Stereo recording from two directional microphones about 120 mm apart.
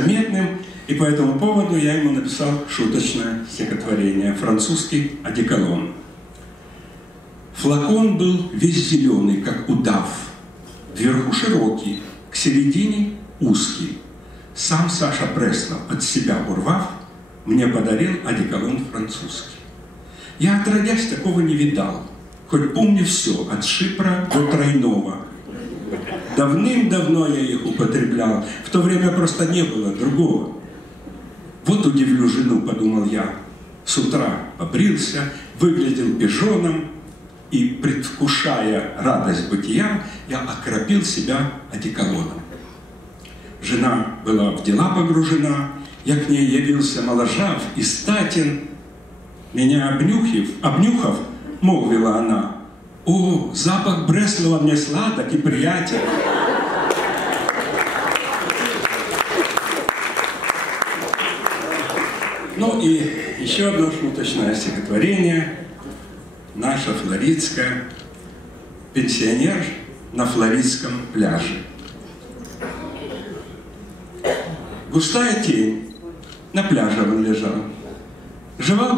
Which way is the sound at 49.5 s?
Centre (ahead or behind).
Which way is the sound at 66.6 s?
Centre (ahead or behind).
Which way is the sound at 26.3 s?
Centre (ahead or behind).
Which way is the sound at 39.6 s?
Centre (ahead or behind).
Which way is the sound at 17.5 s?
Centre (ahead or behind).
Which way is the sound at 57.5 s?
45° right (ahead or behind).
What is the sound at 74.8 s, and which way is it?
A man's voice, centre (ahead or behind).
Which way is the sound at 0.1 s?
Centre (ahead or behind).